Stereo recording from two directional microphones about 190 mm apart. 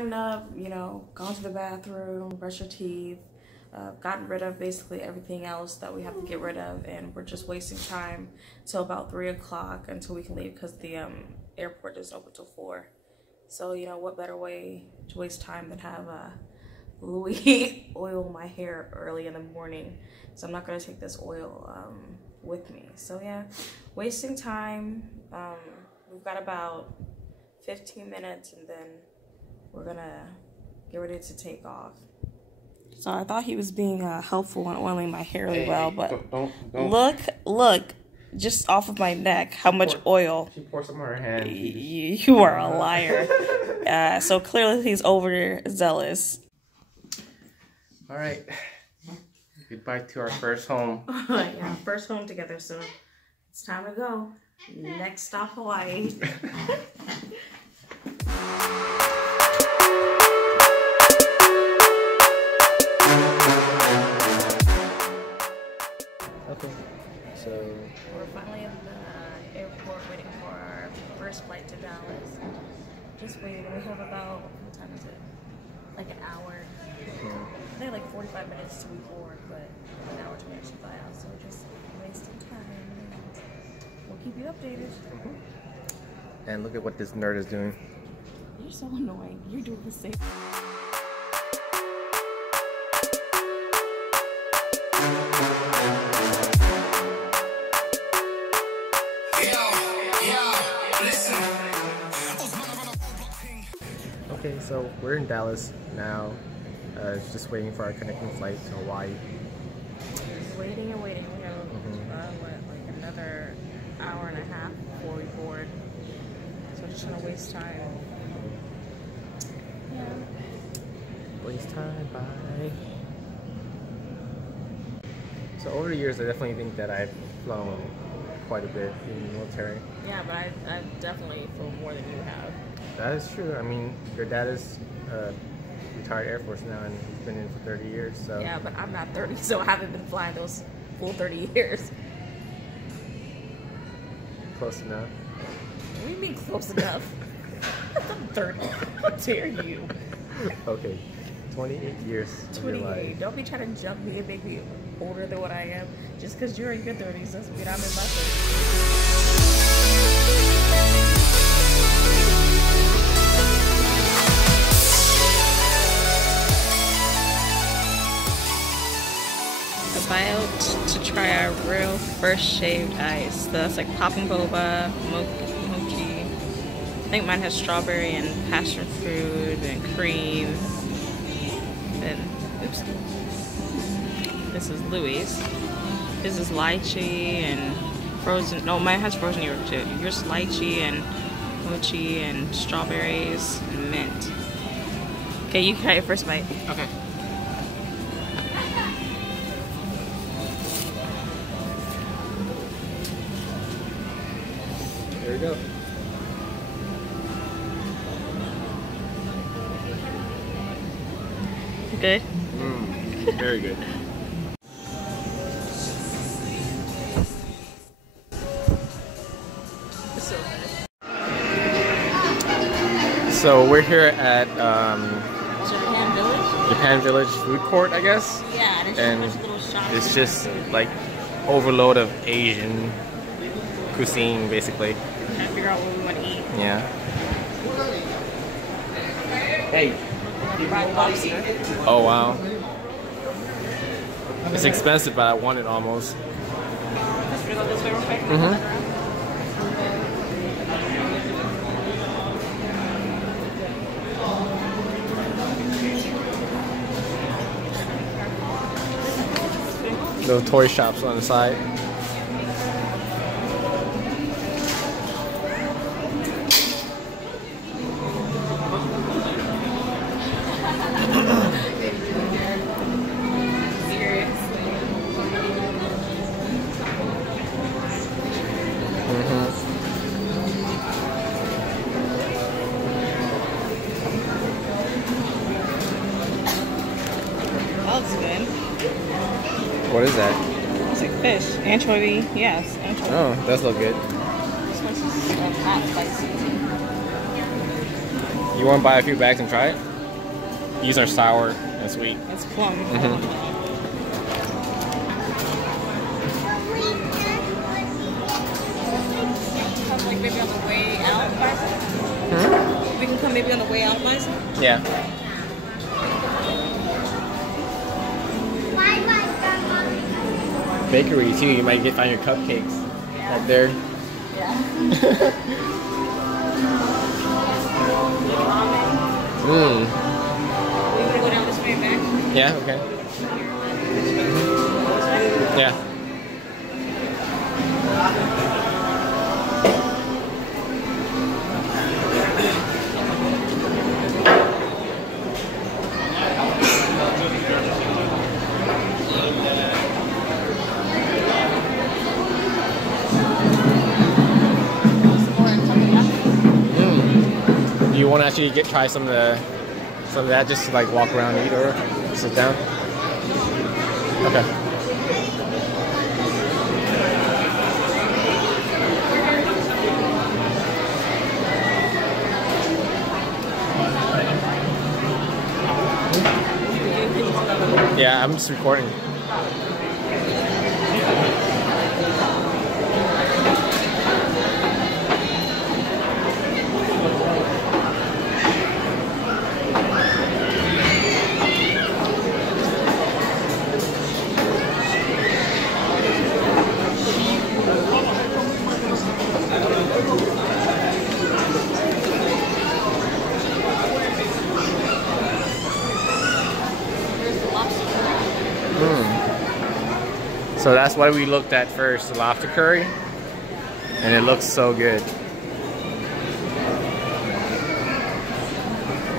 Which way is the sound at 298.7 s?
20° right (ahead or behind).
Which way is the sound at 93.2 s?
Centre (ahead or behind).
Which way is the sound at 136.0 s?
10° left (ahead or behind).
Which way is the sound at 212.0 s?
Centre (ahead or behind).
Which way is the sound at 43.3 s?
10° left (ahead or behind).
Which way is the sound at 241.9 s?
35° right (ahead or behind).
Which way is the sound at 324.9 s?
25° right (ahead or behind).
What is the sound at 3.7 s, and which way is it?
Speech, centre (ahead or behind).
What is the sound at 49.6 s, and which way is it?
Speech, centre (ahead or behind).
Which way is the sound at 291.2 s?
55° right (ahead or behind).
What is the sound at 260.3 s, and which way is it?
Speech, 15° right (ahead or behind).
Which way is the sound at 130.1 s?
15° right (ahead or behind).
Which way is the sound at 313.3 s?
55° right (ahead or behind).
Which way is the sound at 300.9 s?
25° right (ahead or behind).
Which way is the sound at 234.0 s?
5° right (ahead or behind).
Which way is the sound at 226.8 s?
20° right (ahead or behind).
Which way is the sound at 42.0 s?
5° right (ahead or behind).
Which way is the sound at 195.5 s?
Centre (ahead or behind).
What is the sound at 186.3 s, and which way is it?
Speech, centre (ahead or behind).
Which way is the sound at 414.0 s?
15° right (ahead or behind).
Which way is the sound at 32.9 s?
5° right (ahead or behind).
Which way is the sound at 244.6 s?
30° right (ahead or behind).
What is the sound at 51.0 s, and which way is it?
Speech, 10° left (ahead or behind).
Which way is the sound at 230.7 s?
10° right (ahead or behind).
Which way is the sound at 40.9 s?
15° left (ahead or behind).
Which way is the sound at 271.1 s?
25° right (ahead or behind).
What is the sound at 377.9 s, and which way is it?
Speech, 25° right (ahead or behind).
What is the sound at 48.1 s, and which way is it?
Speech, centre (ahead or behind).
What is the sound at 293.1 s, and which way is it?
Speech, 10° right (ahead or behind).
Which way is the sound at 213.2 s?
Centre (ahead or behind).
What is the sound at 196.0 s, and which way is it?
Speech, 10° right (ahead or behind).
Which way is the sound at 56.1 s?
5° right (ahead or behind).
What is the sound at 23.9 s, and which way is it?
Speech, centre (ahead or behind).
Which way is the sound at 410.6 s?
15° right (ahead or behind).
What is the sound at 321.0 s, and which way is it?
Speech, 40° right (ahead or behind).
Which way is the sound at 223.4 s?
20° right (ahead or behind).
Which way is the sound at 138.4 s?
20° right (ahead or behind).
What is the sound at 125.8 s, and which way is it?
Speech, 10° left (ahead or behind).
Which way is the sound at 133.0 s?
15° left (ahead or behind).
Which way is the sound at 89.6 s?
5° right (ahead or behind).